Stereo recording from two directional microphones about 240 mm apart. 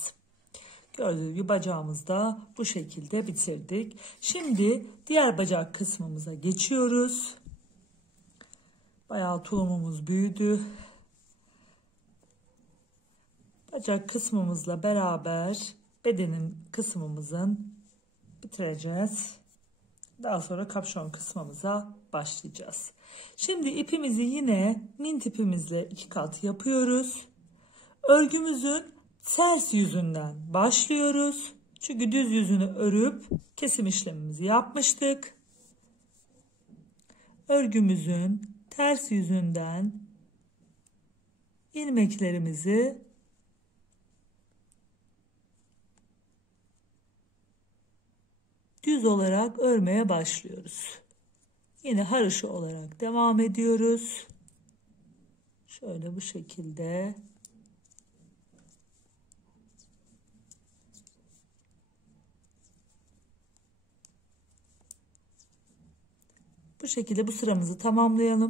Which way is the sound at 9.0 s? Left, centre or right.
Centre.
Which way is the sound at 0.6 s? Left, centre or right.
Left.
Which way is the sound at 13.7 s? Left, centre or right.
Left.